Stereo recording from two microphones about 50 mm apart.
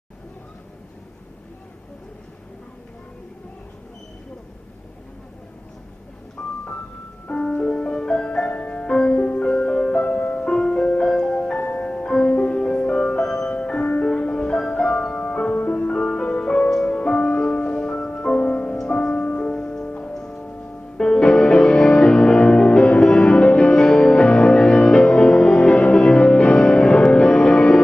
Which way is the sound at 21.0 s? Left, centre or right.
Centre.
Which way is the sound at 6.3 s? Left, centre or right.
Centre.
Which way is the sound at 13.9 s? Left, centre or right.
Centre.